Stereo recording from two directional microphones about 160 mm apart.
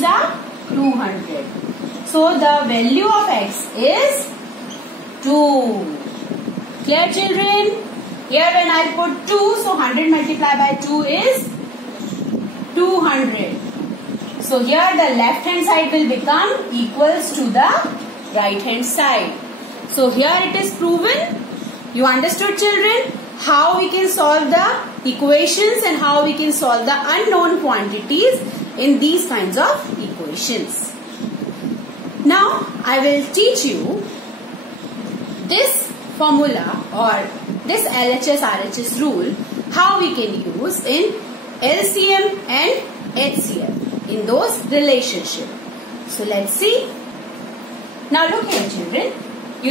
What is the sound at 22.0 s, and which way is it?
A woman's voice, 20° left (ahead or behind).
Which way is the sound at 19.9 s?
30° left (ahead or behind).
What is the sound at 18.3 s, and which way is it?
A woman's voice, 35° left (ahead or behind).